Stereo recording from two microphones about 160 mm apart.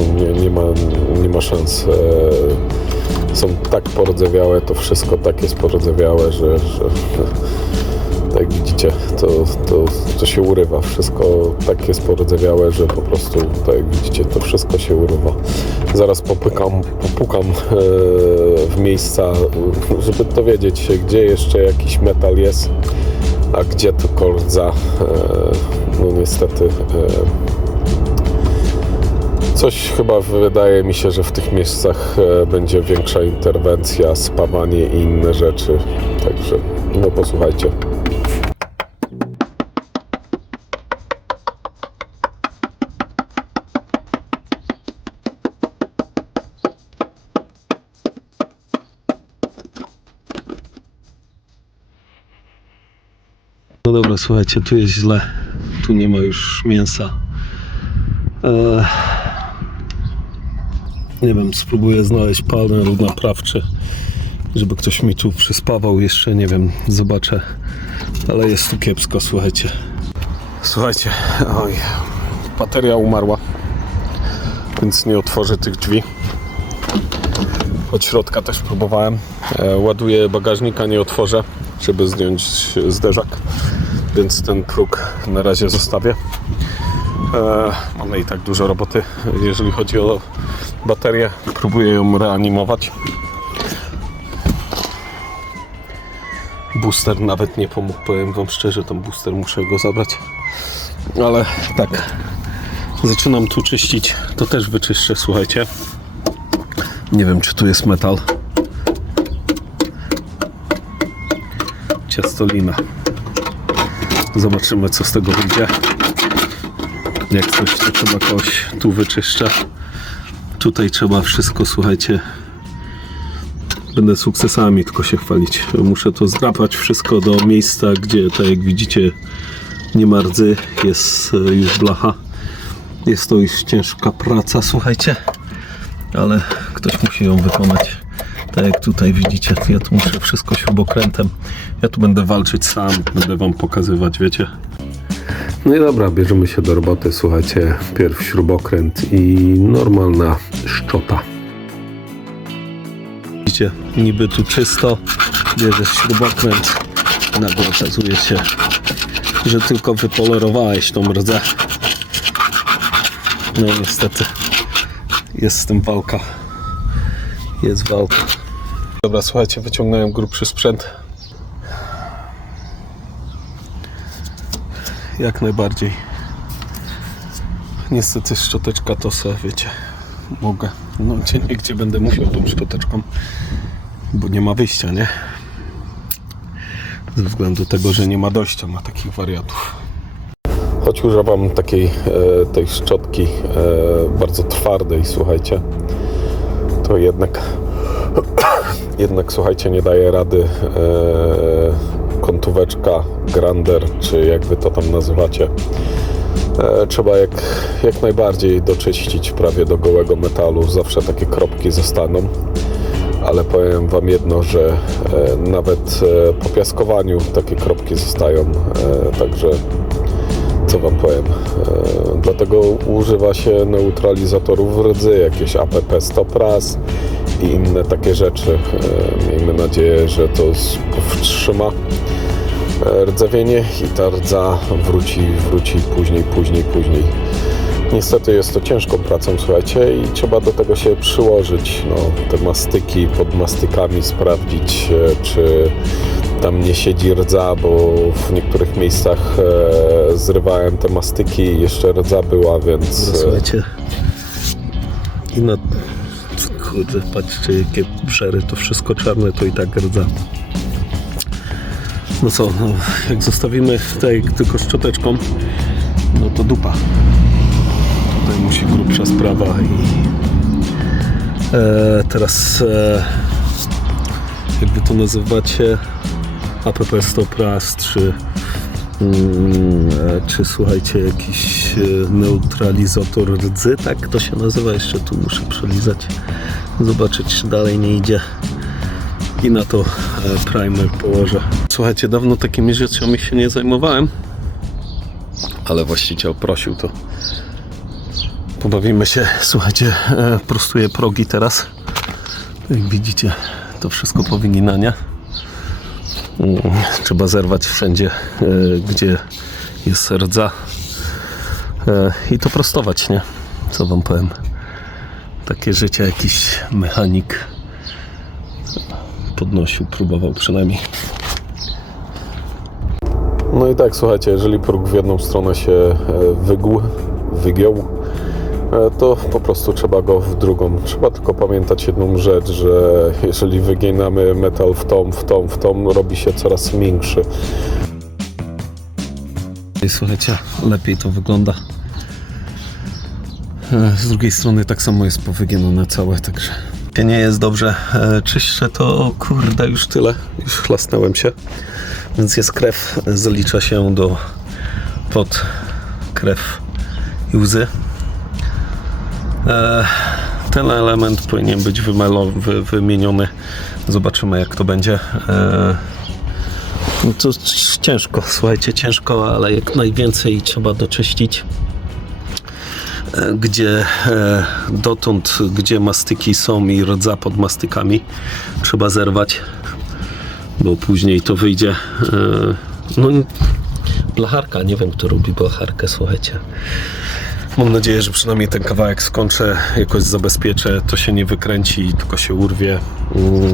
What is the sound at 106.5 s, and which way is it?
Speech, 20° left (ahead or behind).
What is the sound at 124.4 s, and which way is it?
Speech, 15° left (ahead or behind).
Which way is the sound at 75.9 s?
10° left (ahead or behind).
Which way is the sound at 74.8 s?
20° left (ahead or behind).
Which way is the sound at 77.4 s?
15° left (ahead or behind).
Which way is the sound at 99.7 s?
20° left (ahead or behind).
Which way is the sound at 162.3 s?
35° left (ahead or behind).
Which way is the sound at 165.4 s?
20° left (ahead or behind).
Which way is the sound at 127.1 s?
Centre (ahead or behind).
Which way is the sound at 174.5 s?
15° left (ahead or behind).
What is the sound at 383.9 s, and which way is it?
Speech, 30° right (ahead or behind).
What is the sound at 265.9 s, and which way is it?
Music, centre (ahead or behind).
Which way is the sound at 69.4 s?
55° left (ahead or behind).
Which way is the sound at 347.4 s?
Centre (ahead or behind).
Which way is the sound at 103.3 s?
40° left (ahead or behind).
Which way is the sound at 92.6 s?
15° left (ahead or behind).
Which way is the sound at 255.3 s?
10° left (ahead or behind).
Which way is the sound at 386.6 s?
5° right (ahead or behind).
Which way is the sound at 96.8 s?
10° left (ahead or behind).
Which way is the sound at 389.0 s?
15° left (ahead or behind).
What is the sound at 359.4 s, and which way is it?
Speech, 10° left (ahead or behind).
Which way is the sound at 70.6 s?
15° left (ahead or behind).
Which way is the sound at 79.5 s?
10° left (ahead or behind).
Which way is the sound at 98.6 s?
10° left (ahead or behind).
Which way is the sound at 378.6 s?
15° left (ahead or behind).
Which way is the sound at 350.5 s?
20° left (ahead or behind).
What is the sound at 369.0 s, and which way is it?
Speech, 20° right (ahead or behind).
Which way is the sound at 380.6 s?
Centre (ahead or behind).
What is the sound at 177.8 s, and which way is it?
Speech, 15° left (ahead or behind).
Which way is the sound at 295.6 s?
5° left (ahead or behind).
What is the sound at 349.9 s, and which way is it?
Speech, 35° left (ahead or behind).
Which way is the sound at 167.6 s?
15° left (ahead or behind).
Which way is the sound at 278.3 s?
Centre (ahead or behind).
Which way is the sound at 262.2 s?
15° left (ahead or behind).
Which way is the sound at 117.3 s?
20° left (ahead or behind).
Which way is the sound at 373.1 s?
Centre (ahead or behind).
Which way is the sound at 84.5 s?
15° left (ahead or behind).